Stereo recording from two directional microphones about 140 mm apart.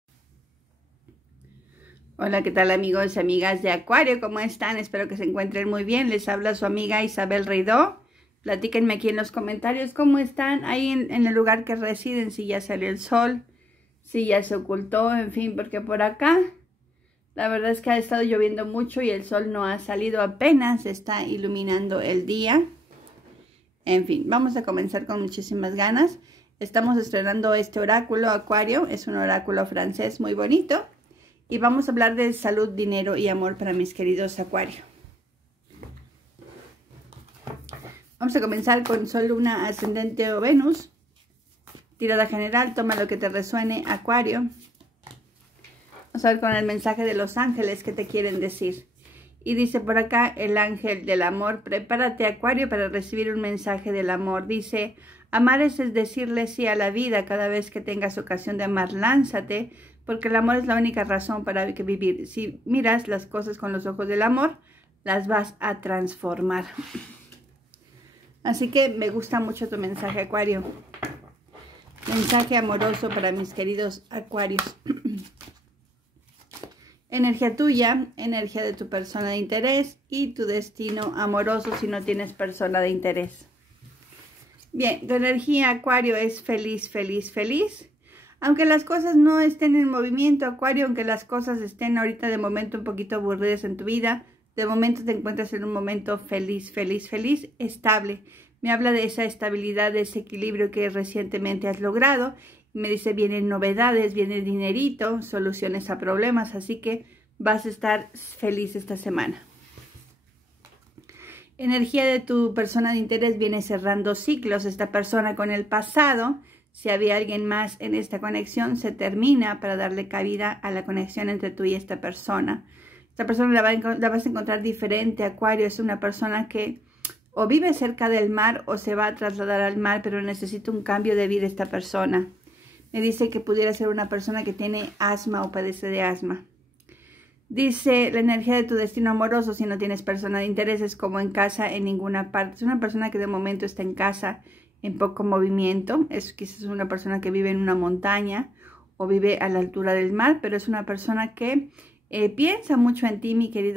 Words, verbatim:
Hola, ¿qué tal amigos y amigas de Acuario? ¿Cómo están? Espero que se encuentren muy bien. Les habla su amiga Isabel Reidó. Platíquenme aquí en los comentarios cómo están ahí en, en el lugar que residen, si ya salió el sol, si ya se ocultó, en fin, porque por acá la verdad es que ha estado lloviendo mucho y el sol no ha salido, apenas está iluminando el día. En fin, vamos a comenzar con muchísimas ganas. Estamos estrenando este oráculo Acuario, es un oráculo francés muy bonito. Y vamos a hablar de salud, dinero y amor para mis queridos Acuario. Vamos a comenzar con Sol, Luna, Ascendente o Venus. Tirada general, toma lo que te resuene, Acuario. Vamos a ver con el mensaje de los ángeles que te quieren decir. Y dice por acá el ángel del amor, prepárate Acuario para recibir un mensaje del amor. Dice, amar es decirle sí a la vida. Cada vez que tengas ocasión de amar, lánzate, porque el amor es la única razón para vivir. Si miras las cosas con los ojos del amor, las vas a transformar. Así que me gusta mucho tu mensaje, Acuario. Mensaje amoroso para mis queridos Acuarios. Energía tuya, energía de tu persona de interés y tu destino amoroso si no tienes persona de interés. Bien, tu energía, Acuario, es feliz, feliz, feliz. Aunque las cosas no estén en movimiento, Acuario, aunque las cosas estén ahorita de momento un poquito aburridas en tu vida, de momento te encuentras en un momento feliz, feliz, feliz, estable. Me habla de esa estabilidad, de ese equilibrio que recientemente has logrado. Me dice, vienen novedades, viene dinerito, soluciones a problemas, así que vas a estar feliz esta semana. Energía de tu persona de interés viene cerrando ciclos. Esta persona con el pasado, si había alguien más en esta conexión, se termina para darle cabida a la conexión entre tú y esta persona. Esta persona la, va a, la vas a encontrar diferente, Acuario. Es una persona que o vive cerca del mar o se va a trasladar al mar, pero necesita un cambio de vida esta persona. Me dice que pudiera ser una persona que tiene asma o padece de asma. Dice, la energía de tu destino amoroso, si no tienes persona de interés, es como en casa en ninguna parte. Es una persona que de momento está en casa, en poco movimiento. Es quizás una persona que vive en una montaña o vive a la altura del mar, pero es una persona que eh, piensa mucho en ti, mi querido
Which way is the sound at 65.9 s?
10° right (ahead or behind).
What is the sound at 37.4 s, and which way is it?
Speech, 20° right (ahead or behind).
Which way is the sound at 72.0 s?
30° right (ahead or behind).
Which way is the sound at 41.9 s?
15° right (ahead or behind).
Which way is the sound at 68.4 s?
30° right (ahead or behind).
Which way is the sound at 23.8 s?
40° right (ahead or behind).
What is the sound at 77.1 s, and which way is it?
Speech, 20° right (ahead or behind).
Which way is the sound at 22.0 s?
30° right (ahead or behind).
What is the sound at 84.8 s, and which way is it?
A woman's voice, 15° right (ahead or behind).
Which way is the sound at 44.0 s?
20° right (ahead or behind).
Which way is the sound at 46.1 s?
20° left (ahead or behind).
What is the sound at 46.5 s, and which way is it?
Speech, centre (ahead or behind).